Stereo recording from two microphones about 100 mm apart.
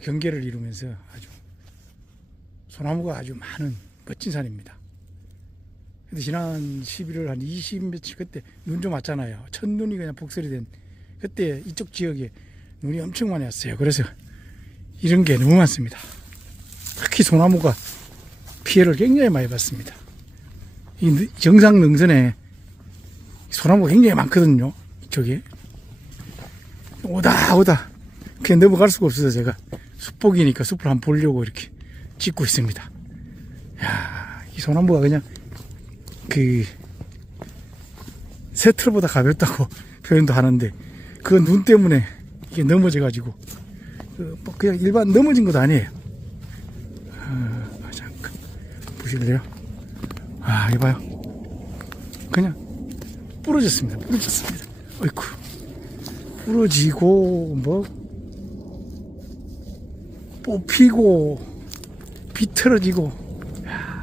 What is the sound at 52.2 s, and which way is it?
Speech, 10° left (ahead or behind).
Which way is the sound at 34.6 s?
10° right (ahead or behind).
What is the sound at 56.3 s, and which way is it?
Speech, 15° left (ahead or behind).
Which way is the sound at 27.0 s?
20° left (ahead or behind).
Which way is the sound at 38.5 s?
20° left (ahead or behind).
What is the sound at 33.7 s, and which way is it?
Gasp, 15° left (ahead or behind).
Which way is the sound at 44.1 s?
25° left (ahead or behind).